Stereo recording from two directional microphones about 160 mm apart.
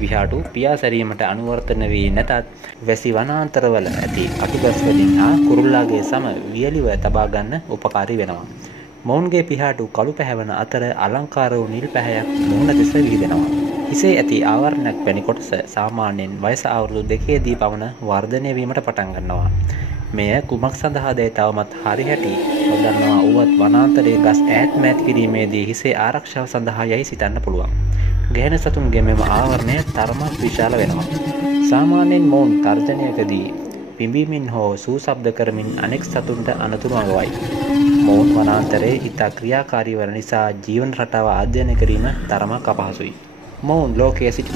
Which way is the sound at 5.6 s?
45° right (ahead or behind).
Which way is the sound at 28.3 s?
45° right (ahead or behind).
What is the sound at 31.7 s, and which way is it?
Speech, 50° right (ahead or behind).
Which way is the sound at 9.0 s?
30° right (ahead or behind).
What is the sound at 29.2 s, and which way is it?
Speech, centre (ahead or behind).